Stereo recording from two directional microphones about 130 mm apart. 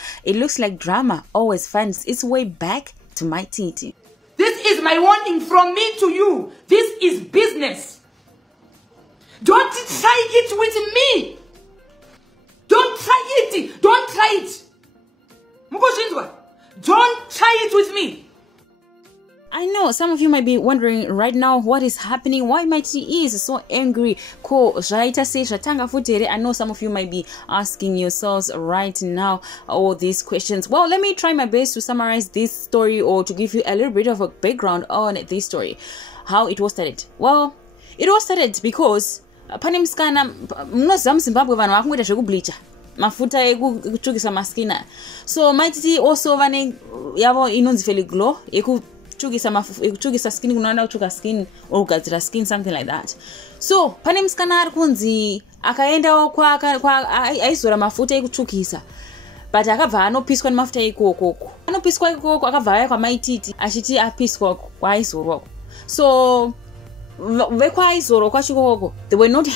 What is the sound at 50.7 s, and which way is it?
Speech, 55° left (ahead or behind).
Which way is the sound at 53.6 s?
35° left (ahead or behind).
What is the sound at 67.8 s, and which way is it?
Speech, 50° left (ahead or behind).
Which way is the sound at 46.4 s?
30° left (ahead or behind).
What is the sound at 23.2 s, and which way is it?
A woman's voice, 35° left (ahead or behind).